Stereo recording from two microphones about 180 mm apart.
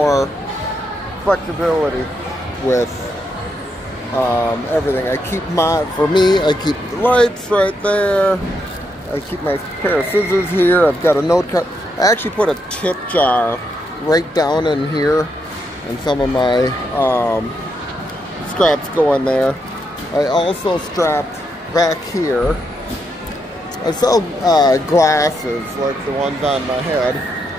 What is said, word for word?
more flexibility with um, everything. I keep my, for me, I keep the lights right there. I keep my pair of scissors here. I've got a note card. I actually put a tip jar right down in here, and some of my um, straps go in there. I also strapped back here. I sell uh, glasses like the ones on my head.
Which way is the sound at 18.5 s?
5° left (ahead or behind).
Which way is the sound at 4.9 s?
15° left (ahead or behind).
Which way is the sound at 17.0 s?
10° left (ahead or behind).